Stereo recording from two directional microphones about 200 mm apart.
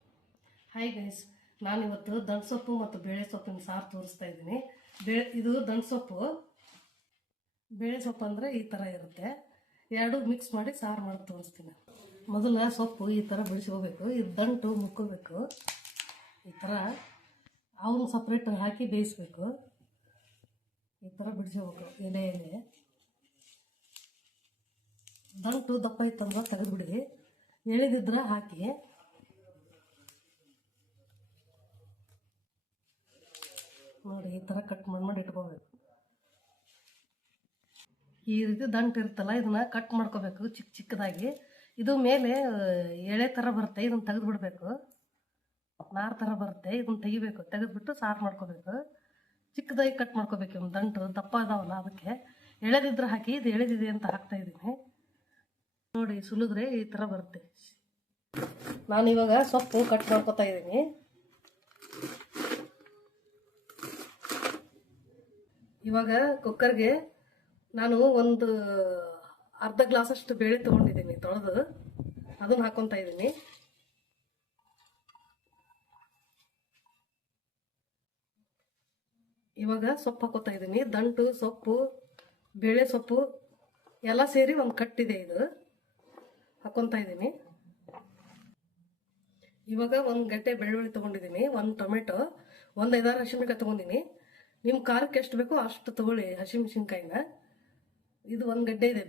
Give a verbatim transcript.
Hi guys, ನಾನಿವತ್ತು ದಂಟು ಮತ್ತು ಬೇಳೆ ಸೊಪ್ಪಿನ ಸಾರು ತೋರಿಸ್ತಾ ಇದ್ದೀನಿ. ಬೇಳೆ ಇದು ದಂಟು ಸೊಪ್ಪು, ಬೇಳೆ ಸೊಪ್ಪು ಅಂದರೆ ಈ ಥರ ಇರುತ್ತೆ. ಎರಡು ಮಿಕ್ಸ್ ಮಾಡಿ ಸಾರು ಮಾಡಿ ತೋರಿಸ್ತೀನಿ. ಮೊದಲ ಸೊಪ್ಪು ಈ ಥರ ಬಿಡಿಸ್ಕೋಬೇಕು. ಇದು ದಂಟು ಮುಕ್ಕೋಬೇಕು. ಈ ಥರ ಅವನು ಸಪ್ರೇಟ್ ಹಾಕಿ ಬೇಯಿಸ್ಬೇಕು. ಈ ಥರ ಬಿಡಿಸ್ಕೋಬೇಕು ಎಲೆ ಎಲೆ. ದಂಟು ದಪ್ಪ ಇತ್ತಂದ್ರೆ ತೆಗೆದುಬಿಡಿ, ಎಳೆದಿದ್ರೆ ಹಾಕಿ. ನೋಡಿ ಈ ಥರ ಕಟ್ ಮಾಡಿ ಮಾಡಿ ಇಟ್ಕೋಬೇಕು. ಈ ರೀತಿ ದಂಟು ಇರುತ್ತಲ್ಲ, ಇದನ್ನ ಕಟ್ ಮಾಡ್ಕೋಬೇಕು ಚಿಕ್ಕ ಚಿಕ್ಕದಾಗಿ. ಇದು ಮೇಲೆ ಎಳೆ ಥರ ಬರುತ್ತೆ, ಇದನ್ನು ತೆಗೆದು ಬಿಡಬೇಕು. ನಾರು ಥರ ಬರುತ್ತೆ, ಇದನ್ನು ತೆಗಿಬೇಕು. ತೆಗೆದುಬಿಟ್ಟು ಸಾರು ಮಾಡ್ಕೋಬೇಕು. ಚಿಕ್ಕದಾಗಿ ಕಟ್ ಮಾಡ್ಕೋಬೇಕು. ಇವ್ನು ದಂಟು ದಪ್ಪ ಇದಾವಲ್ಲ, ಅದಕ್ಕೆ ಎಳೆದಿದ್ರೆ ಹಾಕಿ. ಇದು ಎಳೆದಿದೆ ಅಂತ ಹಾಕ್ತಾ ಇದ್ದೀನಿ. ನೋಡಿ ಸುಲಿದ್ರೆ ಈ ಥರ ಬರುತ್ತೆ. ನಾನಿವಾಗ ಸೊಪ್ಪು ಕಟ್ ಮಾಡ್ಕೊತಾ ಇದ್ದೀನಿ. ಇವಾಗ ಕುಕ್ಕರ್ಗೆ ನಾನು ಒಂದು ಅರ್ಧ ಗ್ಲಾಸಷ್ಟು ಬೇಳೆ ತೊಗೊಂಡಿದ್ದೀನಿ, ತೊಳೆದು ಅದನ್ನು ಹಾಕೊತಾ ಇದ್ದೀನಿ. ಇವಾಗ ಸೊಪ್ಪು ಹಾಕೋತಾ ಇದ್ದೀನಿ. ದಂಟು ಸೊಪ್ಪು, ಬೇಳೆ ಸೊಪ್ಪು ಎಲ್ಲ ಸೇರಿ ಒಂದು ಕಟ್ಟಿದೆ, ಇದು ಹಾಕೊತಾ ಇದ್ದೀನಿ. ಇವಾಗ ಒಂದು ಗಡ್ಡೆ ಬೆಳ್ಳುಳ್ಳಿ ತೊಗೊಂಡಿದ್ದೀನಿ, ಒಂದು ಟೊಮೆಟೊ, ಒಂದು ಐದಾರು ಹಸಿಮೆಣಸಿನ್ಕಾಯಿ ತೊಗೊಂಡಿನಿ. ನಿಮ್ಮ ಖಾರಕ್ಕೆ ಎಷ್ಟು ಬೇಕೋ ಅಷ್ಟು ತೊಗೊಳ್ಳಿ ಹಸಿಮೆಣಸಿನ್ಕಾಯಿನ. ಇದು ಒಂದು ಗಡ್ಡೆ ಇದೆ.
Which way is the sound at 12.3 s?
30° left (ahead or behind).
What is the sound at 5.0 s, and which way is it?
Speech, 40° left (ahead or behind).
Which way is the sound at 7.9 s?
35° left (ahead or behind).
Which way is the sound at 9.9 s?
40° left (ahead or behind).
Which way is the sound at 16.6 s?
35° left (ahead or behind).